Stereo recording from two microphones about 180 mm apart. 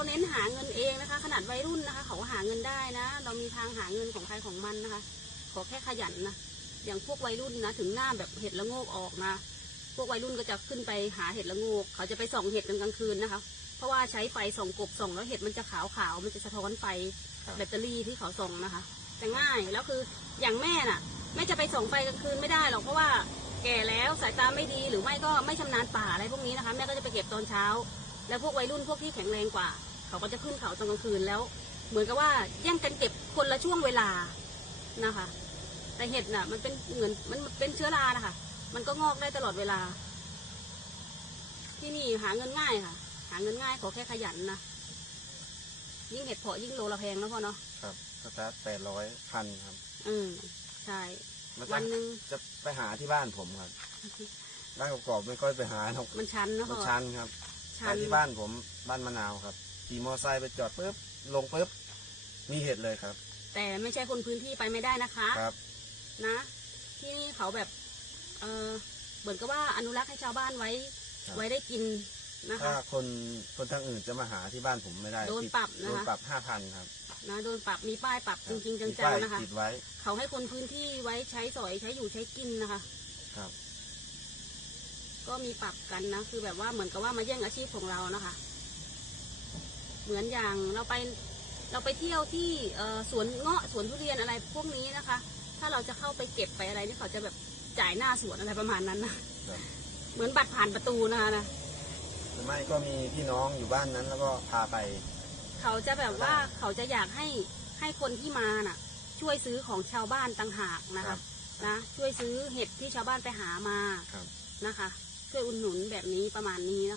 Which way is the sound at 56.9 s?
10° right (ahead or behind).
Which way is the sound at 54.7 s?
15° right (ahead or behind).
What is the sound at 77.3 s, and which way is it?
Speech, 5° left (ahead or behind).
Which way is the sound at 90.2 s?
5° left (ahead or behind).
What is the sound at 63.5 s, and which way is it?
Speech, 5° left (ahead or behind).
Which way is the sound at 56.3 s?
5° left (ahead or behind).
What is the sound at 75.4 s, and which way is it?
Speech, centre (ahead or behind).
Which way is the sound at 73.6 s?
15° right (ahead or behind).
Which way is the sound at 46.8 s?
Centre (ahead or behind).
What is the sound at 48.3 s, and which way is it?
Speech, 10° right (ahead or behind).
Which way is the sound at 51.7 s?
5° right (ahead or behind).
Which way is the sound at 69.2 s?
5° left (ahead or behind).